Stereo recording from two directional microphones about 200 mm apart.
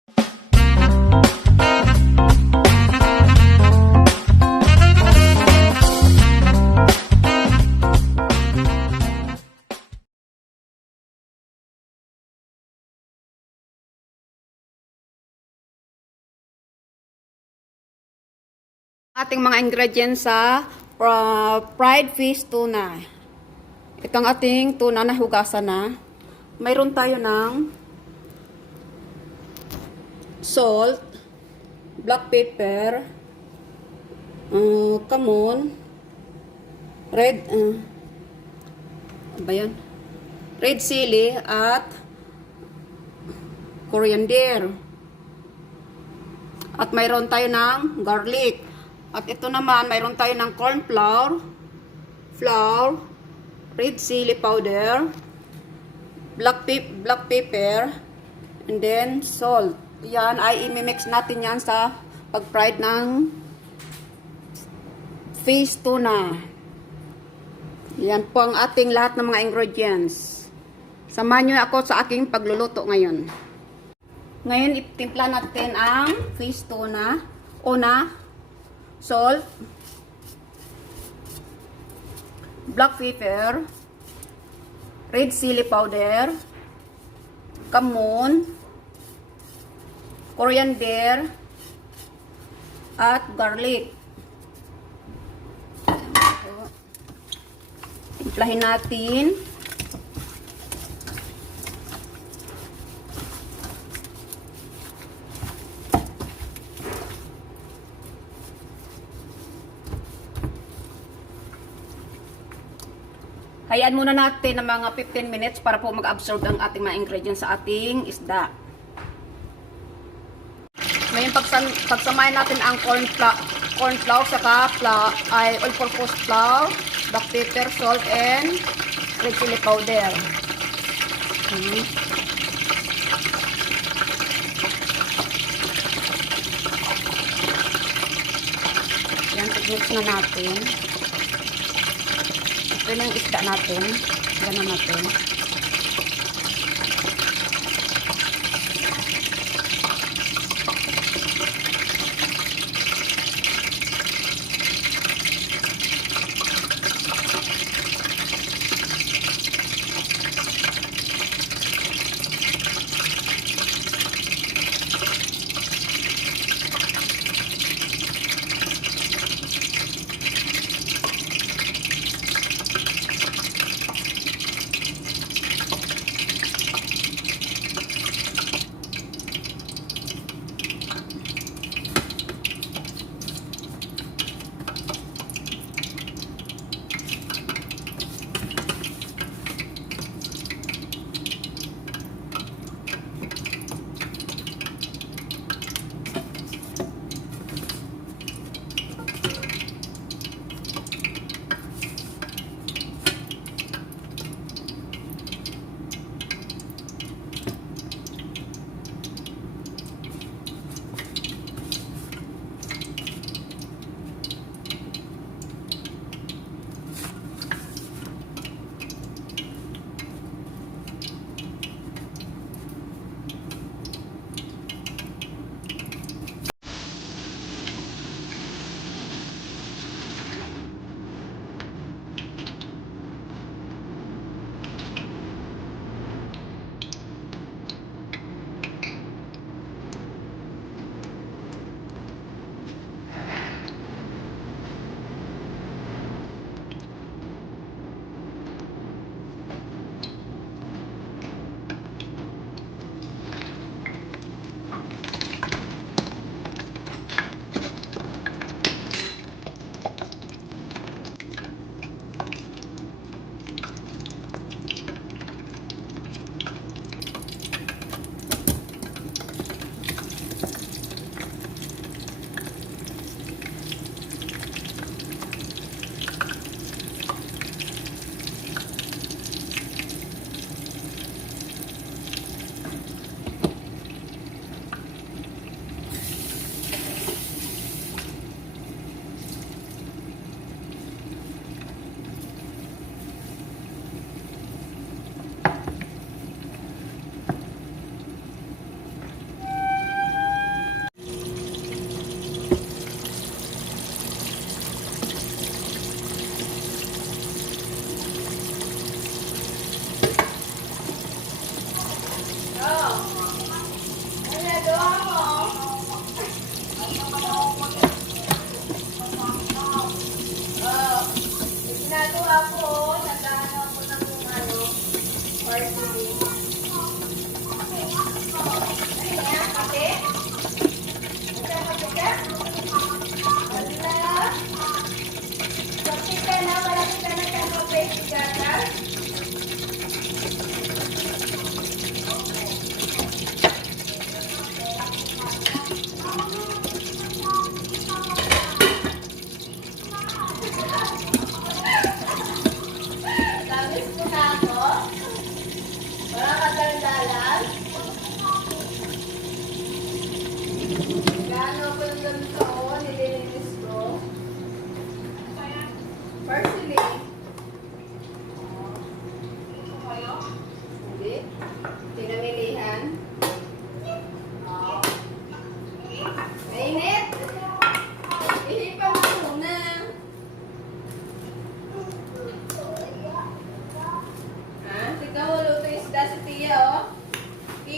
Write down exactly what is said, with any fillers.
Ating mga ingredients sa uh, fried fish tuna. Itong ating tuna na hugasan na. Mayroon tayo ng salt, black pepper, uh, kamon, red, uh, ba yan? red chili at coriander. At mayroon tayo ng garlic. At ito naman, mayroon tayo ng corn flour, flour, red chili powder, black, pep black pepper, and then salt. Yan ay imimix natin yan sa pag-fried ng fish tuna. Yan po ang ating lahat ng mga ingredients. Samahan nyo ako sa aking pagluluto ngayon. Ngayon, itimpla natin ang fish tuna. Una, salt, black pepper, red chili powder, kamon, coriander, at garlic. Timplahin natin. Hayaan muna natin ng mga fifteen minutes para po mag-absorb ang ating mga ingredients sa ating isda. Ngayon, pagsamahin natin ang corn flour, corn flour saka flour, ay all-purpose flour, black pepper, salt, and red chili powder. Hmm. Yan, mix na natin. Ito yung isda natin. Gana natin.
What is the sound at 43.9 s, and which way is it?
A woman's voice, 5° left (ahead or behind).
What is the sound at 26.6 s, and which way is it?
A woman's voice, 5° right (ahead or behind).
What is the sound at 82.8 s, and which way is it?
A woman's voice, 15° left (ahead or behind).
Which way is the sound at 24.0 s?
5° left (ahead or behind).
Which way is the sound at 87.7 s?
15° left (ahead or behind).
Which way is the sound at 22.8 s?
Centre (ahead or behind).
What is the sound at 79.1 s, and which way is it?
A woman's voice, 10° left (ahead or behind).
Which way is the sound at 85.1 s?
15° left (ahead or behind).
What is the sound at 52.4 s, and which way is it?
Speech, 15° right (ahead or behind).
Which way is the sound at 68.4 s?
20° left (ahead or behind).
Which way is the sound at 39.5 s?
5° left (ahead or behind).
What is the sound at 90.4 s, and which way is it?
A woman's voice, 15° left (ahead or behind).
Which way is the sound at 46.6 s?
10° left (ahead or behind).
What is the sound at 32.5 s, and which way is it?
A woman's voice, 10° right (ahead or behind).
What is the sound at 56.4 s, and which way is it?
A woman's voice, centre (ahead or behind).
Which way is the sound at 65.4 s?
15° left (ahead or behind).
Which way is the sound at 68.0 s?
15° left (ahead or behind).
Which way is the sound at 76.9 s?
20° left (ahead or behind).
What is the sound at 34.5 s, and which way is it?
Mantra, 40° right (ahead or behind).